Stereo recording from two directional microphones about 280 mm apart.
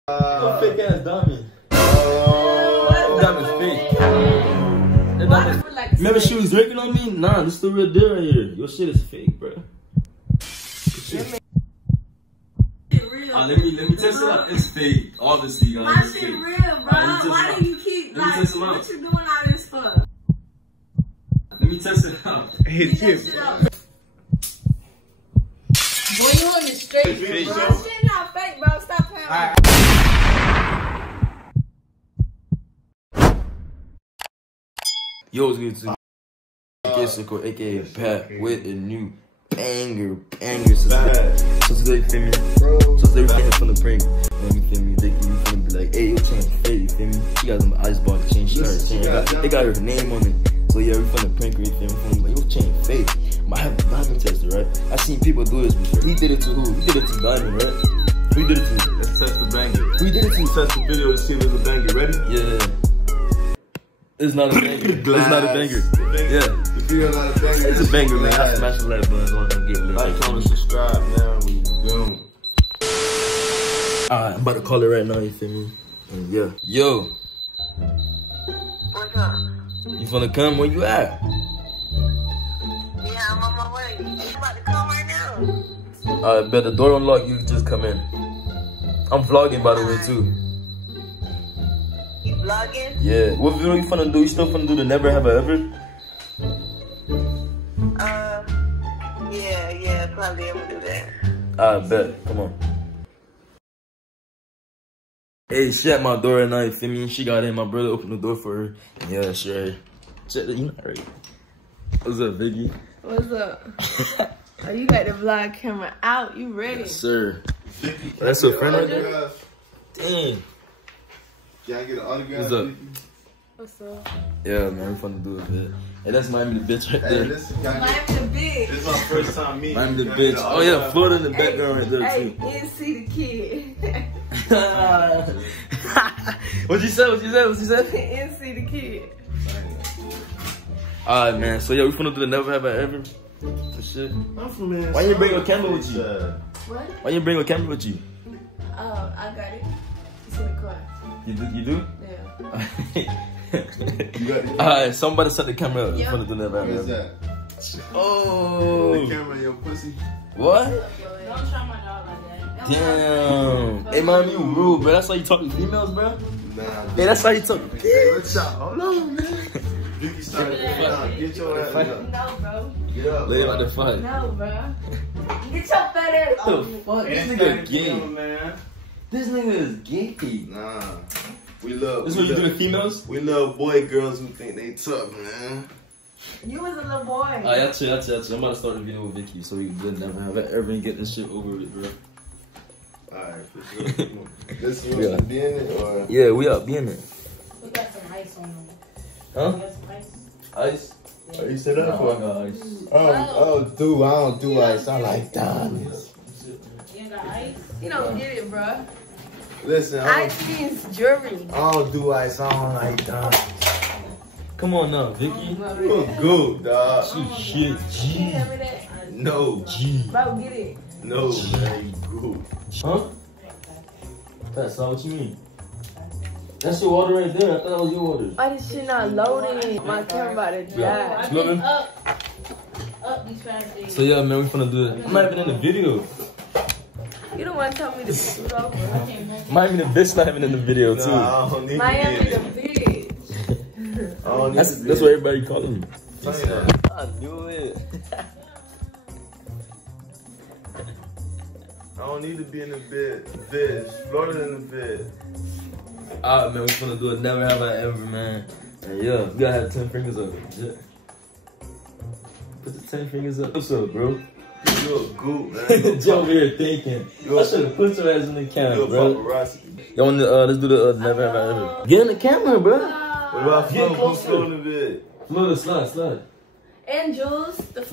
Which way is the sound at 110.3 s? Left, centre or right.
Left.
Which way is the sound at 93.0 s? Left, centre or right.
Centre.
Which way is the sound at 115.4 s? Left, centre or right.
Right.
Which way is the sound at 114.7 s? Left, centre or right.
Centre.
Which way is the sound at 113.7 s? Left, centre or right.
Left.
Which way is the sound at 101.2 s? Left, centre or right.
Centre.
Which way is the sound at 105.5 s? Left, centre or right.
Centre.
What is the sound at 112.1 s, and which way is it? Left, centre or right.
Speech, centre.